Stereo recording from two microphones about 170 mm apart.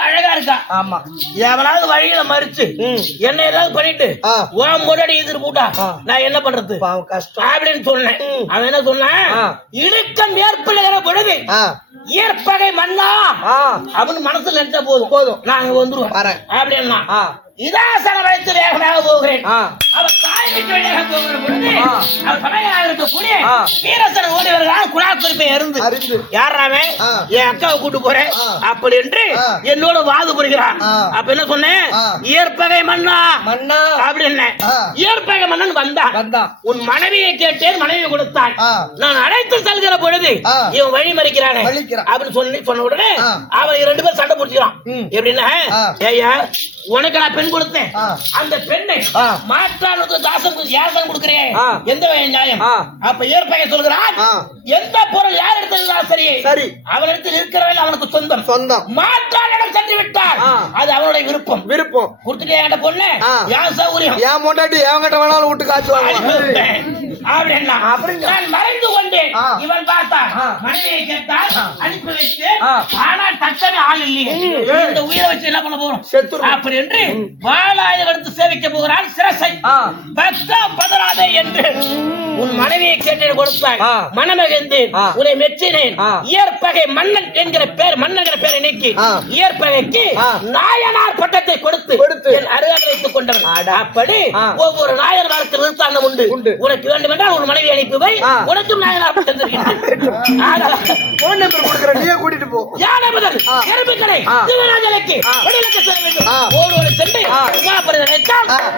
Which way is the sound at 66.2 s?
40° left (ahead or behind).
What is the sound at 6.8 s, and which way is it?
Speech, 5° right (ahead or behind).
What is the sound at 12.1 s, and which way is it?
Speech, 15° left (ahead or behind).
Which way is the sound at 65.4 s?
35° right (ahead or behind).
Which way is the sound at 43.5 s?
15° right (ahead or behind).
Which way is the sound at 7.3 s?
15° left (ahead or behind).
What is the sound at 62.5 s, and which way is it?
Speech, 25° left (ahead or behind).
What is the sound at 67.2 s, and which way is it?
Speech, 25° left (ahead or behind).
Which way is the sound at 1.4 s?
20° left (ahead or behind).